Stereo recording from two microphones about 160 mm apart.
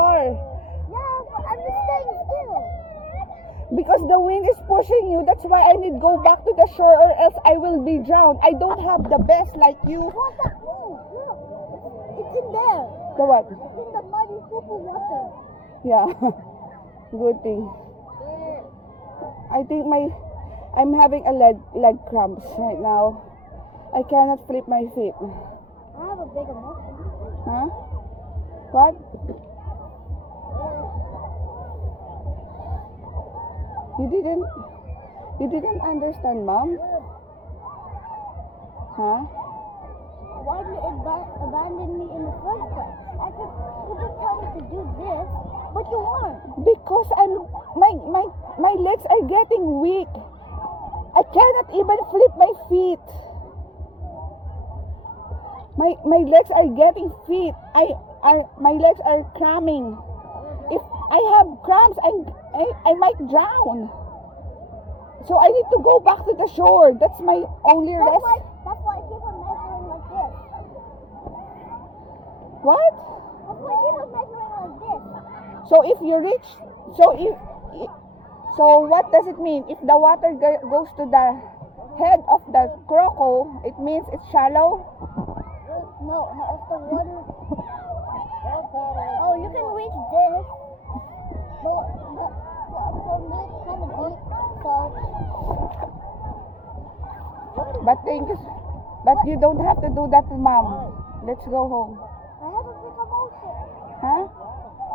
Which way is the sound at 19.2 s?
45° left (ahead or behind).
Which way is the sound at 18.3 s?
90° left.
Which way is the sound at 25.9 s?
30° left (ahead or behind).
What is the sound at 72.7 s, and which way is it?
A man's voice, 35° left (ahead or behind).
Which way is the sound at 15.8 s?
40° left (ahead or behind).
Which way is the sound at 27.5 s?
40° left (ahead or behind).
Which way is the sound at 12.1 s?
25° left (ahead or behind).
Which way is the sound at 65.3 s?
35° left (ahead or behind).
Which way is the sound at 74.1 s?
30° left (ahead or behind).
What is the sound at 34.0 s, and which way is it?
Speech, 35° left (ahead or behind).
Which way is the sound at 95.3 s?
40° left (ahead or behind).